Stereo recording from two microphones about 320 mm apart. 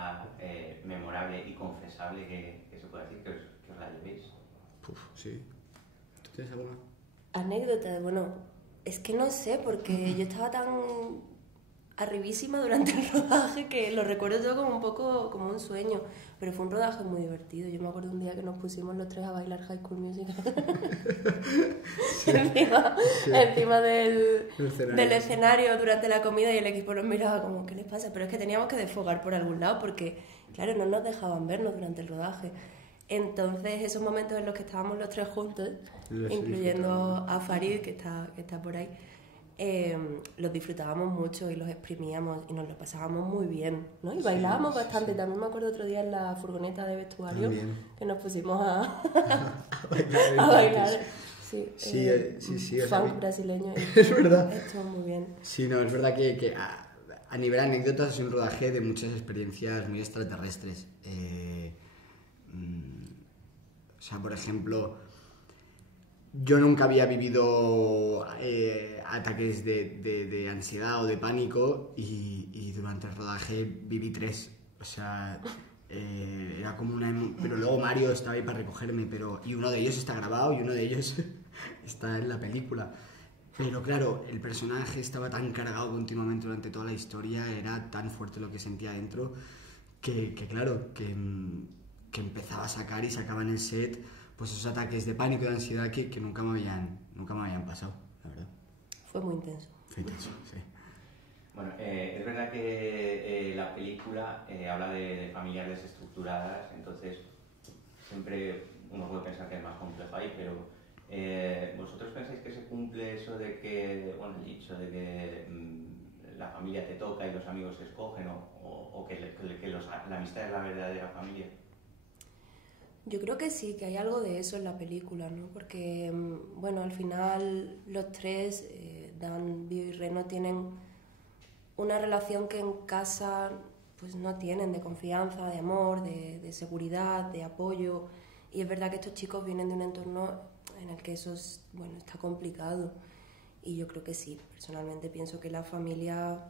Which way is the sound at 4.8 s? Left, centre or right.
Left.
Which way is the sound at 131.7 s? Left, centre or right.
Right.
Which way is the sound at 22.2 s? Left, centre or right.
Right.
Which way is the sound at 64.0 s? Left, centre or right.
Left.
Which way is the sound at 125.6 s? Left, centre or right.
Right.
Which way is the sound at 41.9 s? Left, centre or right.
Right.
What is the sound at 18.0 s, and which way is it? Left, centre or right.
A woman's voice, centre.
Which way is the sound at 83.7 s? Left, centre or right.
Left.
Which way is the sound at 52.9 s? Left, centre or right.
Centre.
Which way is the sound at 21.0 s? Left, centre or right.
Left.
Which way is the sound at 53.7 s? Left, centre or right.
Left.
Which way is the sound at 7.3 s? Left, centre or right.
Centre.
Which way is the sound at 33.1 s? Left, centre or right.
Right.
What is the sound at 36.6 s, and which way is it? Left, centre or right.
A woman's voice, right.